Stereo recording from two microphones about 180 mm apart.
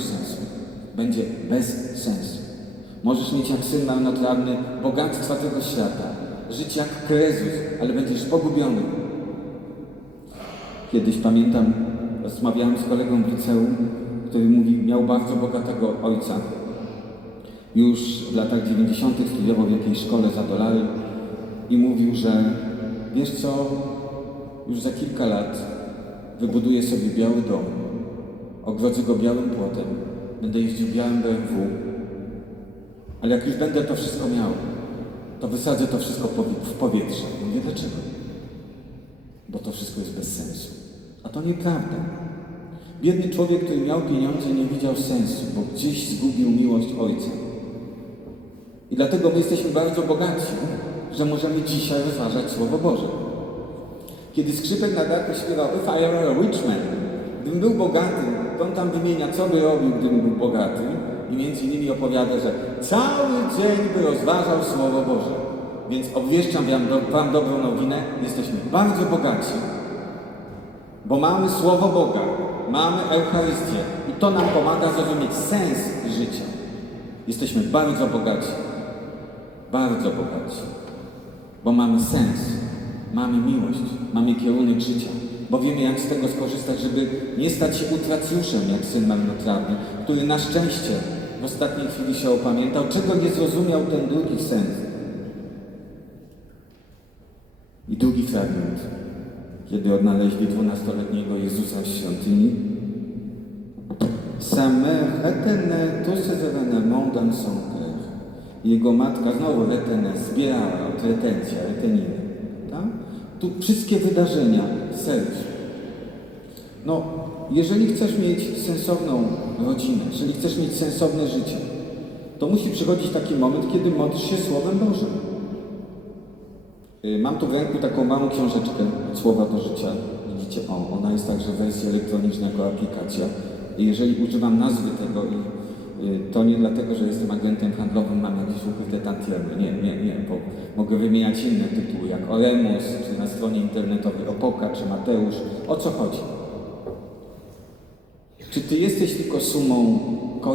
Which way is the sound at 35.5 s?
30° left (ahead or behind).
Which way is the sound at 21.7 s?
30° left (ahead or behind).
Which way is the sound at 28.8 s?
30° left (ahead or behind).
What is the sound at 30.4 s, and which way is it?
A man's voice, 30° left (ahead or behind).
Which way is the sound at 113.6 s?
30° left (ahead or behind).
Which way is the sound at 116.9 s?
30° left (ahead or behind).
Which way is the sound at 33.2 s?
30° left (ahead or behind).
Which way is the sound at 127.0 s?
30° left (ahead or behind).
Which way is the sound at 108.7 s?
30° left (ahead or behind).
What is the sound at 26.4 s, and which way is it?
A man's voice, 30° left (ahead or behind).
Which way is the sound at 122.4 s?
30° left (ahead or behind).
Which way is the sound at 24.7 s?
30° left (ahead or behind).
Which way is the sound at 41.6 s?
30° left (ahead or behind).